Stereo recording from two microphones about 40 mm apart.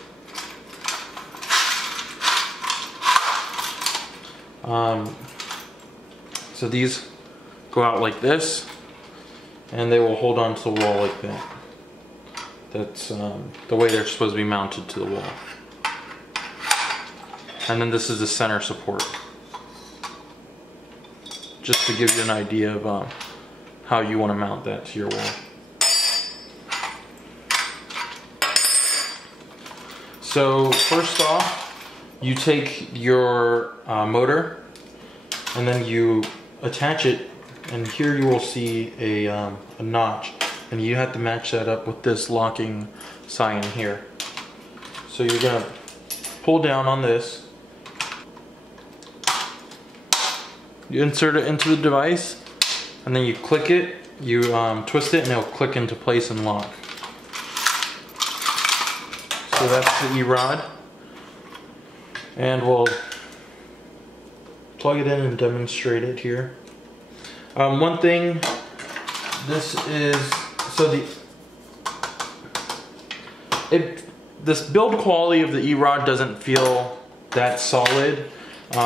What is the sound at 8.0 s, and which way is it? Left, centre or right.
Speech, centre.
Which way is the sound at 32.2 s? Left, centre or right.
Centre.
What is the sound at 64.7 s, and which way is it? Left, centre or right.
Speech, centre.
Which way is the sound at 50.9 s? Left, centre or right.
Centre.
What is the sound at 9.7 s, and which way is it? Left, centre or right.
Speech, centre.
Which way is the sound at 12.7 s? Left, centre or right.
Centre.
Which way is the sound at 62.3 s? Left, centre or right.
Centre.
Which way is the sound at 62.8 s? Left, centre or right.
Centre.